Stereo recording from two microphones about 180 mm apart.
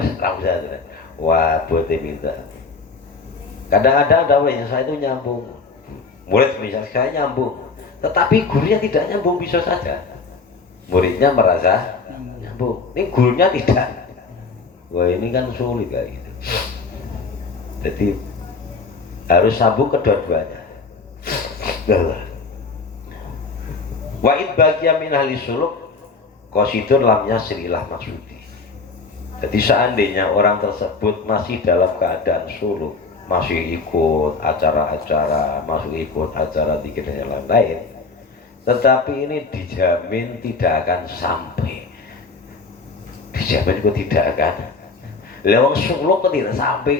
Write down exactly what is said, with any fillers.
Wah, putih minta. Kadang-kadang dakwahnya saya itu nyambung. Murid bisa sekali nyambung, tetapi gurunya tidak nyambung bisa saja. Muridnya merasa nyambung, ini gurunya tidak. Wah, ini kan sulit kayak gitu. Jadi harus sambung kedua-duanya. Wa id baqiya min ahli suluk qasidun lam yasrilah maksudi. Jadi seandainya orang tersebut masih dalam keadaan suluk, masih ikut acara-acara, masih ikut acara dikir dan lain-lain, tetapi ini dijamin tidak akan sampai. Dijamin kok tidak akan. Lewat suluk kok tidak sampai.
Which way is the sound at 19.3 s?
55° left (ahead or behind).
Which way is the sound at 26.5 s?
55° left (ahead or behind).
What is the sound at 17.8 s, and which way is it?
Speech, 60° left (ahead or behind).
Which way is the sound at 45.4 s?
55° left (ahead or behind).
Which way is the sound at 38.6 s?
55° left (ahead or behind).